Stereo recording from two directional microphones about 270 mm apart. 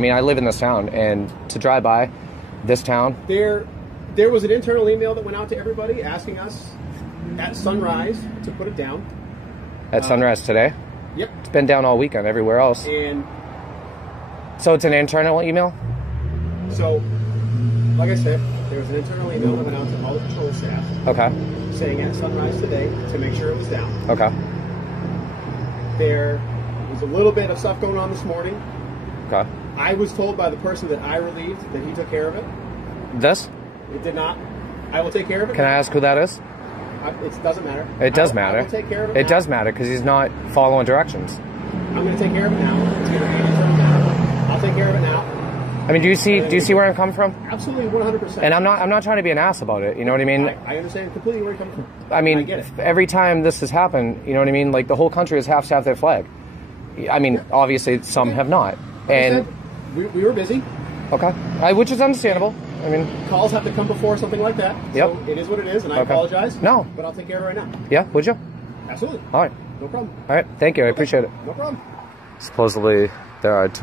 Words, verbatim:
I mean, I live in this town, and to drive by this town... There there was an internal email that went out to everybody asking us at sunrise to put it down. At um, sunrise today? Yep. It's been down all weekend everywhere else. And so it's an internal email? So, like I said, there was an internal email that went out to all the patrol staff. Okay. Saying at sunrise today to make sure it was down. Okay. There was a little bit of stuff going on this morning. Okay. I was told by the person that I relieved that he took care of it. This? It did not. I will take care of it. Can I ask who that is? I, it doesn't matter. It does I will, matter. I will take care of it It now. does matter because he's not following directions. I'm going to take care of it now. It's going to be internal now. I'll take care of it now. I mean, do you see? Do you see where I'm coming from? Absolutely, one hundred percent. And I'm not. I'm not trying to be an ass about it. You know what I mean? I, I understand completely where you're coming from. I mean, I get it. Every time this has happened, you know what I mean? Like the whole country has half staffed their flag. I mean, obviously some okay. have not. Like and said, we, we were busy. Okay, I, which is understandable. I mean, calls have to come before something like that. Yep. So it is what it is, and I okay. apologize. No. But I'll take care of it right now. Yeah. Would you? Absolutely. All right. No problem. All right. Thank you. I okay. appreciate it. No problem. Supposedly there are two.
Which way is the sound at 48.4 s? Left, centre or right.
Left.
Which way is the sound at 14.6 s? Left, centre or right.
Left.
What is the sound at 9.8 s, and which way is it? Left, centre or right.
Speech, left.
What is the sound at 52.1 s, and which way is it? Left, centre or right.
Speech, left.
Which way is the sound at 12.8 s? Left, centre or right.
Centre.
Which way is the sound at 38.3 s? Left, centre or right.
Left.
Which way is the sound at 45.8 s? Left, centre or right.
Left.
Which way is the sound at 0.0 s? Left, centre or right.
Left.